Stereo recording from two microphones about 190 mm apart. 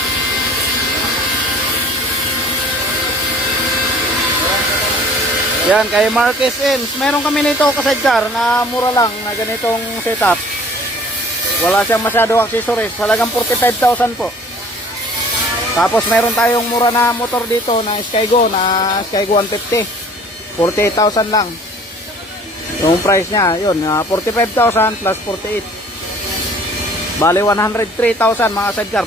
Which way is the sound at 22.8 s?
15° left (ahead or behind).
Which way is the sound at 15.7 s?
5° left (ahead or behind).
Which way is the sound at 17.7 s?
35° left (ahead or behind).